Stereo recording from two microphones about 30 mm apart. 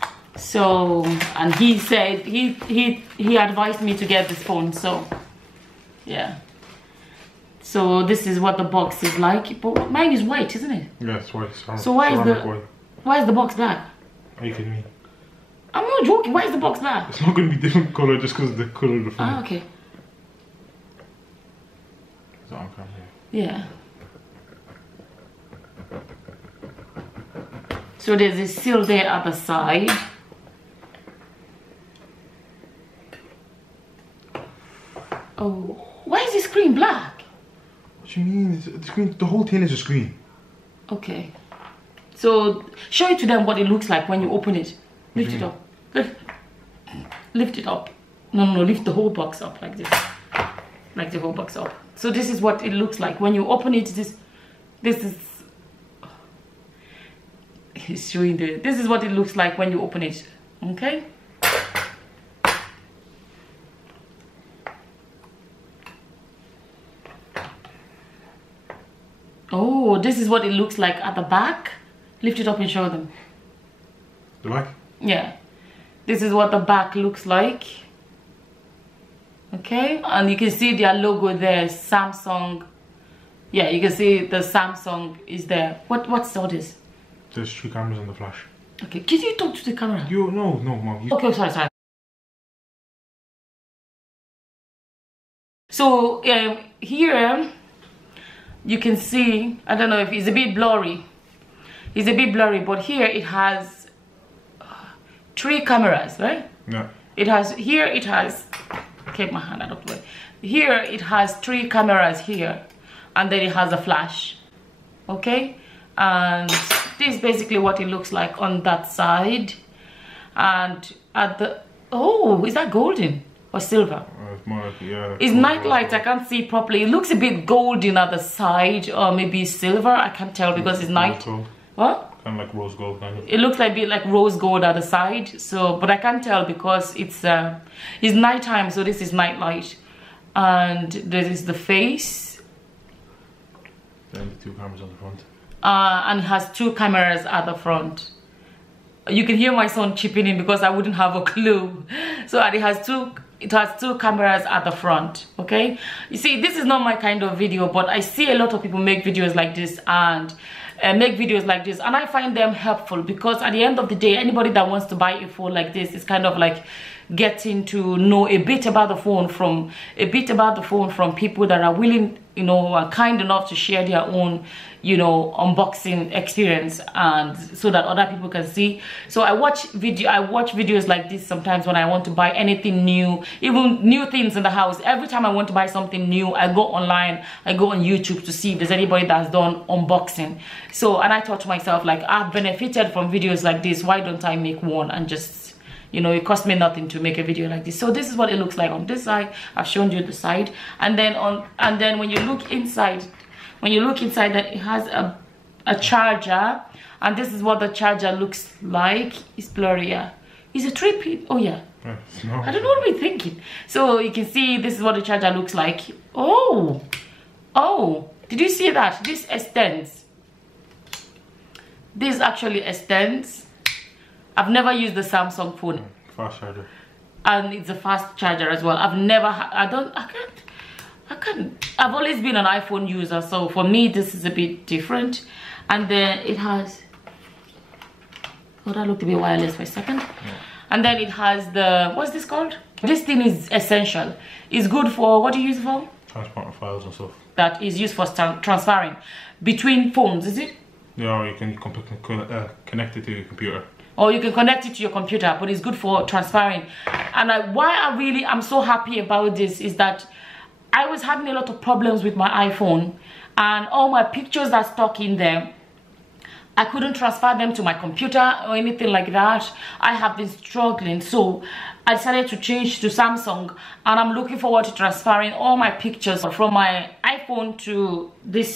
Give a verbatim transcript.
So, and he said he he he advised me to get this phone. So yeah, so this is what the box is like, but mine is white, isn't it? Yeah, it's white. So, so why is the white. why is the box black? Are you kidding me? I'm not joking. Why is the box black? It's not going to be different color just because of the color of the phone. Ah, okay. Is that on camera? Yeah. So there's a seal there at the side. Oh, why is the screen black? What do you mean? The screen, the whole thing is a screen. Okay. So show it to them what it looks like when you open it. Lift it up. Lift, lift it up. No, no, no, lift the whole box up like this. Like the whole box up. So this is what it looks like when you open it. This, this is. He's showing the. This is what it looks like when you open it. Okay. Oh, this is what it looks like at the back. Lift it up and show them. The back? Yeah. This is what the back looks like. Okay. And you can see their logo there. Samsung. Yeah, you can see the Samsung is there. What What's all this? There's two cameras on the flash. Okay. Can you talk to the camera? You, no, no, Mom. You... Okay, sorry, sorry. So, um, here... you can see, I don't know if it's a bit blurry. It's a bit blurry, but here it has uh, three cameras, right? Yeah. It has, here it has, keep my hand out of the way. Here it has three cameras here, and then it has a flash, okay? And this is basically what it looks like on that side. And at the, oh, is that golden? Or silver? Uh, it's more like, yeah, it's night light. I can't see properly. It looks a bit golden at the side, or maybe silver. I can't tell because it's night. Gold. What? Kind of like rose gold, kind of. It looks like a bit like rose gold at the side. So, but I can't tell because it's uh, it's nighttime. So this is night light, and this is the face. Then the two cameras on the front. Uh, and it has two cameras at the front. You can hear my son chipping in because I wouldn't have a clue. So it has two. It has two cameras at the front, okay? You see, this is not my kind of video, but I see a lot of people make videos like this and uh, make videos like this, and I find them helpful because at the end of the day, anybody that wants to buy a phone like this is kind of like getting to know a bit about the phone from a bit about the phone from people that are willing, you know, are kind enough to share their own, you know, unboxing experience, and so that other people can see. So I watch video I watch videos like this sometimes when I want to buy anything new, even new things in the house. Every time I want to buy something new, I go online, I go on YouTube to see if there's anybody that's done unboxing. So, and I thought to myself, like, I've benefited from videos like this, why don't I make one? And just, you know, it cost me nothing to make a video like this. So this is what it looks like on this side. I've shown you the side, and then on and then when you look inside, when you look inside, that it has a a charger, and this is what the charger looks like. It's blurry, yeah. Is it three pin? Oh yeah. No. I don't know what we're thinking. So you can see this is what the charger looks like. Oh, oh! Did you see that? This extends. This actually extends. I've never used the Samsung phone. Fast charger. And it's a fast charger as well. I've never, I don't, I can't, I can't, I've always been an iPhone user. So for me, this is a bit different. And then it has, oh, that looked a bit wireless for a second. Yeah. And then it has the, what's this called? This thing is essential. It's good for, what do you use it for? Transporting files and stuff. That is used for transferring between phones, is it? Yeah, or you can uh, connect it to your computer. Or you can connect it to your computer, but it's good for transferring. And I, why I really am so happy about this is that I was having a lot of problems with my iPhone, and all my pictures are stuck in there. I couldn't transfer them to my computer or anything like that. I have been struggling, so I decided to change to Samsung, and I'm looking forward to transferring all my pictures from my iPhone to this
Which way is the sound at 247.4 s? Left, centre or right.
Centre.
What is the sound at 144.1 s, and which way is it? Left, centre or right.
Speech, centre.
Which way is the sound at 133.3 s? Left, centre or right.
Centre.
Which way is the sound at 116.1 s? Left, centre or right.
Centre.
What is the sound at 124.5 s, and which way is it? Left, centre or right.
Speech, centre.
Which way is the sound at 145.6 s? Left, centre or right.
Centre.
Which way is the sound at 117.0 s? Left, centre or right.
Centre.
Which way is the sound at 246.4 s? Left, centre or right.
Left.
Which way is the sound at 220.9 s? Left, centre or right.
Centre.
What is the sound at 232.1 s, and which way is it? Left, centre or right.
A woman's voice, centre.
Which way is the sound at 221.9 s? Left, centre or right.
Centre.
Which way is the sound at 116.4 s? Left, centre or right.
Centre.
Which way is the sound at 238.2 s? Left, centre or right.
Centre.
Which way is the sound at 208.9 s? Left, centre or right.
Centre.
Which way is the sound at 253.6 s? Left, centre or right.
Centre.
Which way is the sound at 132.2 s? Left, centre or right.
Left.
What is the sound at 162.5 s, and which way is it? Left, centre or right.
Speech, centre.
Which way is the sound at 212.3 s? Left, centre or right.
Centre.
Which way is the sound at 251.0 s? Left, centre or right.
Centre.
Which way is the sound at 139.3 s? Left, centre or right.
Centre.